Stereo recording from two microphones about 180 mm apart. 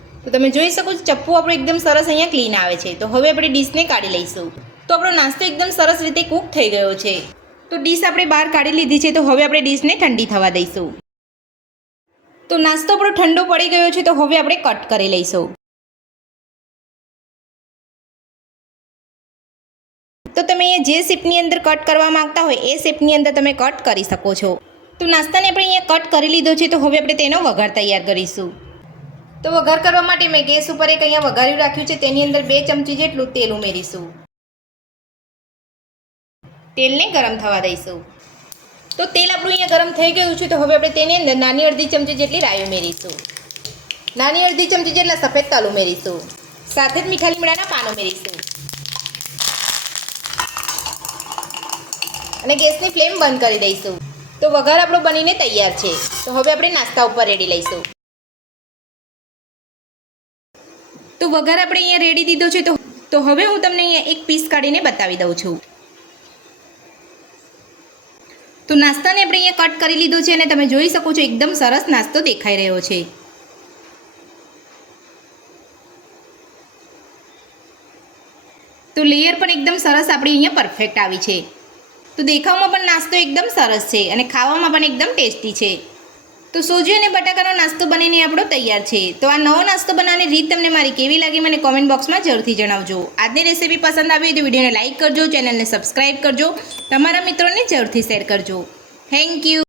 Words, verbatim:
તો તમે જોઈ શકો છો ચપ્પુ આપણો એકદમ સરસ અહીંયા ક્લીન આવે છે. તો હવે આપણે ડીશને કાઢી લઈશું. તો આપણો નાસ્તો એકદમ સરસ રીતે કૂક થઈ ગયો છે. તો ડીશ આપણે બહાર કાઢી લીધી છે. તો હવે આપણે ડીશને ઠંડી થવા દઈશું. તો નાસ્તો આપણો ઠંડો પડી ગયો છે. તો હવે આપણે કટ કરી લઈશું. તો તમે અહીંયા જે શેપની અંદર કટ કરવા માંગતા હોય એ શેપની અંદર તમે કટ કરી શકો છો. તો નાસ્તાને આપણે અહીંયા કટ કરી લીધો છે. તો હવે આપણે તેનો વઘાર તૈયાર કરીશું. તો વઘાર કરવા માટે મેં ગેસ ઉપર એક અહીંયા વઘાર્યું રાખ્યું છે. તેની અંદર બે ચમચી જેટલું તેલ ઉમેરીશું. તેલને ગરમ થવા દઈશું. તો તેલ આપણું અહીંયા ગરમ થઈ ગયું છે. તો હવે આપણે તેની અંદર નાની અડધી ચમચી જેટલી રાઈ ઉમેરીશું. નાની અડધી ચમચી જેટલા સફેદ તલ ઉમેરીશું. સાથે જ મીઠા લીમડાના પાન ઉમેરીશું. અને ગેસની ફ્લેમ બંધ કરી દઈશું. તો વઘાર આપણો બનીને તૈયાર છે. તો હવે આપણે નાસ્તા ઉપર રેડી લઈશું. તો વઘાર આપણે અહીંયા રેડી દીધો છે. તો તો હવે હું તમને અહીંયા એક પીસ કાઢીને બતાવી દઉં છું. તો નાસ્તાને આપણે અહીંયા કટ કરી લીધો છે અને તમે જોઈ શકો છો એકદમ સરસ નાસ્તો દેખાઈ રહ્યો છે. તો લેયર પણ એકદમ સરસ આપણી અહીંયા પરફેક્ટ આવી છે. તો દેખાવમાં પણ નાસ્તો એકદમ સરસ છે અને ખાવામાં પણ એકદમ ટેસ્ટી છે. તો સોજી અને બટાકાનો નાસ્તો બનીને આપણો તૈયાર છે. તો આ નવો નાસ્તો બનાવવાની રીત તમને મારી કેવી લાગી મને કોમેન્ટ બોક્સમાં જરૂરથી જણાવજો. આજની રેસીપી પસંદ આવી હોય તો વિડીયોને લાઇક કરજો, ચેનલને સબસ્ક્રાઈબ કરજો, તમારા મિત્રોને જરૂરથી શેર કરજો. Thank you.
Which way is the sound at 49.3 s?
10° left (ahead or behind).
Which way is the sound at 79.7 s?
50° right (ahead or behind).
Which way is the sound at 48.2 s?
15° left (ahead or behind).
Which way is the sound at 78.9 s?
55° right (ahead or behind).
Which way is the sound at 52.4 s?
25° right (ahead or behind).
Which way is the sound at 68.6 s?
60° right (ahead or behind).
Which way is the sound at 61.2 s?
65° right (ahead or behind).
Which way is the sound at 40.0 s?
30° right (ahead or behind).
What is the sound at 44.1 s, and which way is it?
Speech, 25° right (ahead or behind).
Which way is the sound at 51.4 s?
5° left (ahead or behind).